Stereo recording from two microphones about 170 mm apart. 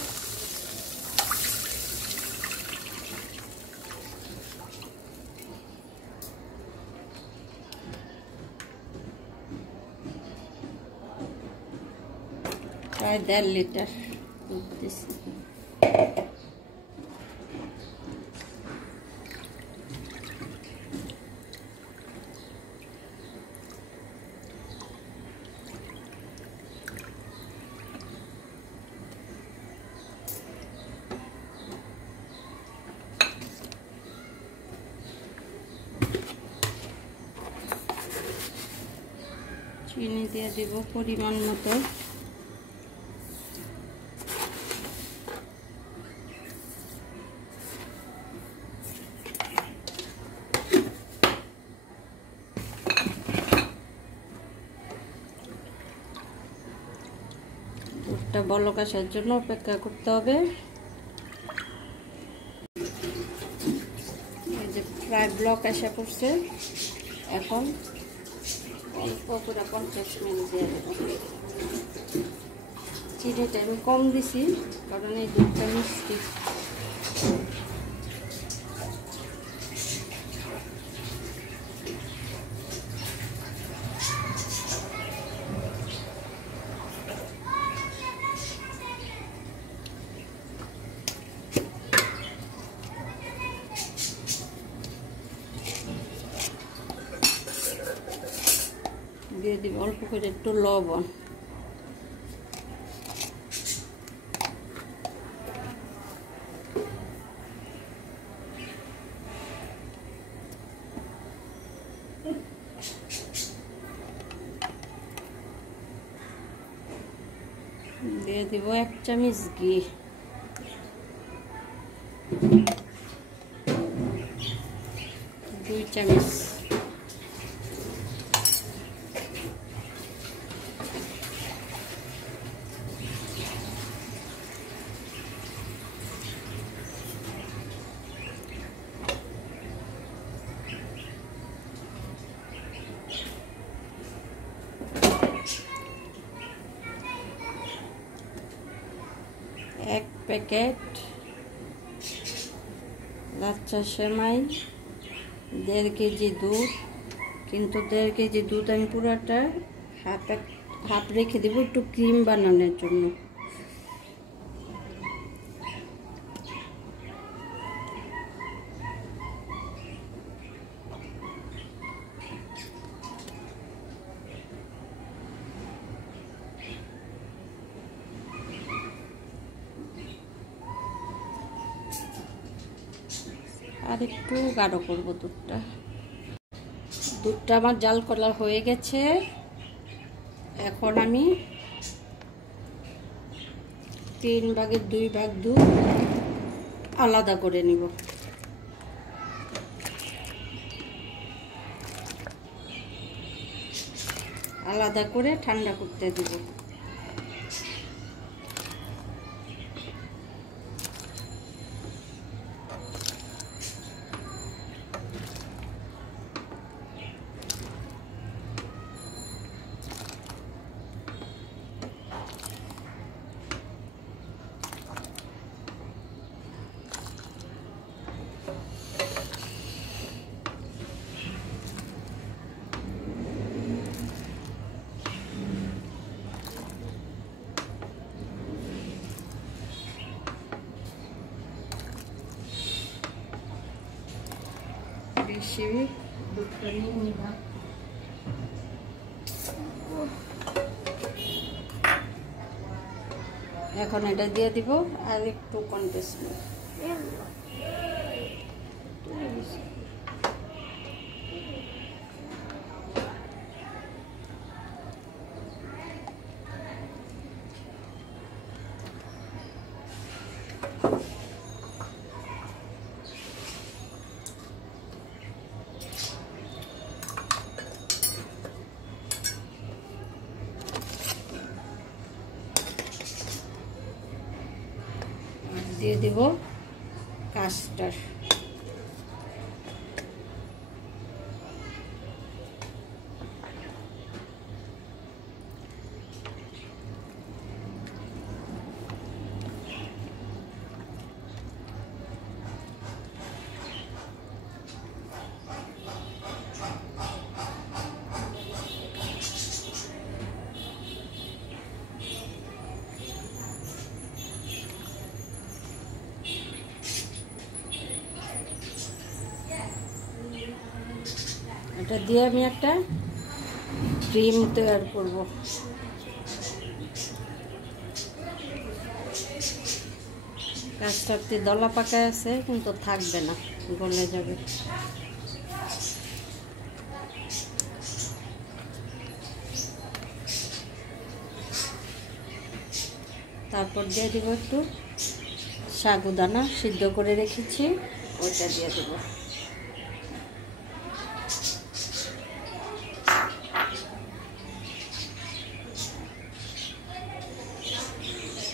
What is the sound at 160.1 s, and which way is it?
Speech, 50° left (ahead or behind).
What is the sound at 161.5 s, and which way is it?
Speech, 65° left (ahead or behind).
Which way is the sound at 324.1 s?
35° left (ahead or behind).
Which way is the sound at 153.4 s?
40° left (ahead or behind).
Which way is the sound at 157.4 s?
65° left (ahead or behind).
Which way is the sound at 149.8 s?
40° left (ahead or behind).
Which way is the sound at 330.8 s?
40° left (ahead or behind).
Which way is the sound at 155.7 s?
35° left (ahead or behind).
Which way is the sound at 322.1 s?
35° left (ahead or behind).